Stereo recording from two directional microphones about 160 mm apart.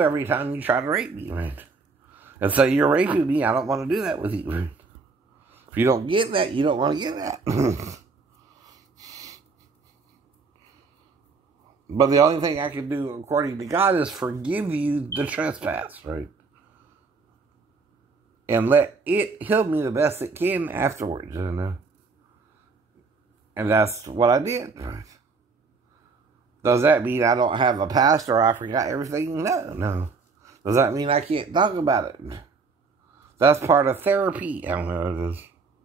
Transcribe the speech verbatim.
every time you try to rape me, right? And so you're raping me, I don't want to do that with you, right? If you don't get that, you don't want to get that. But the only thing I can do, according to God, is forgive you the trespass, right? And let it heal me the best it can afterwards, you know? And that's what I did, right? Does that mean I don't have a past or I forgot everything? No, no. Does that mean I can't talk about it? That's part of therapy. I don't know what it is.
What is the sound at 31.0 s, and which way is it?
Speech, 35° right (ahead or behind).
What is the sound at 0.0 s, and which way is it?
Speech, 15° right (ahead or behind).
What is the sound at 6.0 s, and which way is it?
Speech, 30° right (ahead or behind).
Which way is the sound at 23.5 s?
15° right (ahead or behind).